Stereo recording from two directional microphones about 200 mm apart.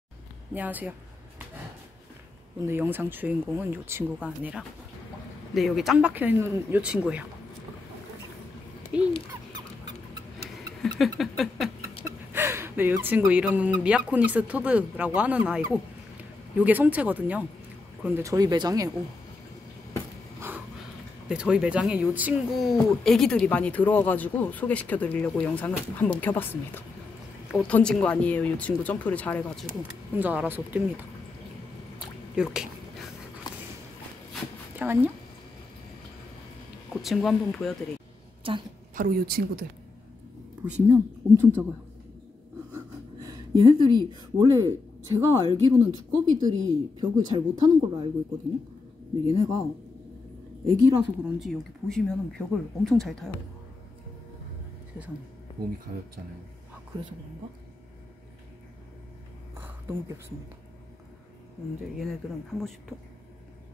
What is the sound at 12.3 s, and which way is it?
Speech, 10° right (ahead or behind).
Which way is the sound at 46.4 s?
20° right (ahead or behind).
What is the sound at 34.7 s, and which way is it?
Speech, 10° right (ahead or behind).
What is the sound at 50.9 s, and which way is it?
Speech, 5° right (ahead or behind).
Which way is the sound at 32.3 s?
5° right (ahead or behind).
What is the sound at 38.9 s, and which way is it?
Speech, 45° right (ahead or behind).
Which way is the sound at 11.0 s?
Centre (ahead or behind).